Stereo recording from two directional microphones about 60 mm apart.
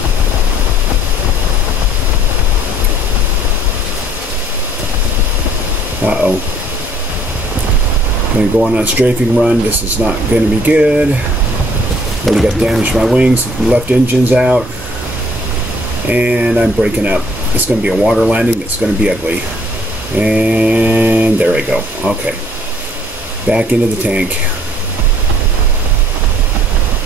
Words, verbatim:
Uh-oh. Gonna go on a strafing run. This is not gonna be good. Already got damage to my wings. Left engine's out. And I'm breaking up. It's gonna be a water landing. It's gonna be ugly. And there we go. Okay. Back into the tank.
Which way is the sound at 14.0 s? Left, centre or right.
Right.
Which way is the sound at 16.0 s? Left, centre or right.
Right.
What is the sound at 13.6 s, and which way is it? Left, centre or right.
Speech, centre.